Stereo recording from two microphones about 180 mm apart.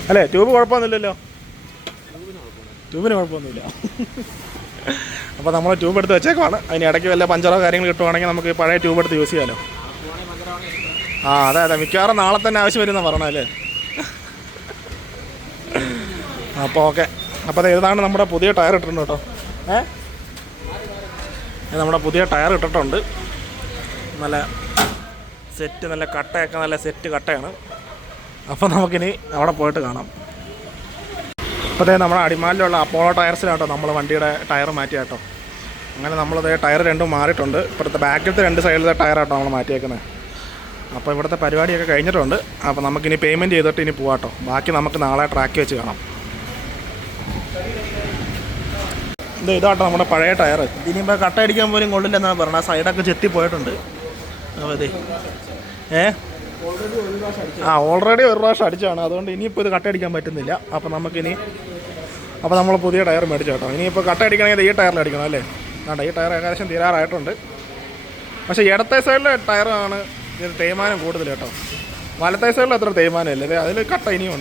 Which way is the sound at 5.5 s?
10° right (ahead or behind).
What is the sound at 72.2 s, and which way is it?
Speech, 5° left (ahead or behind).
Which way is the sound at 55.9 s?
Centre (ahead or behind).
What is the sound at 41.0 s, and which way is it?
Speech, 15° right (ahead or behind).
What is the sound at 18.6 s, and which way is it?
Speech, 5° left (ahead or behind).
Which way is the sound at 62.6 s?
5° left (ahead or behind).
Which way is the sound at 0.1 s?
10° left (ahead or behind).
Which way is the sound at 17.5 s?
Centre (ahead or behind).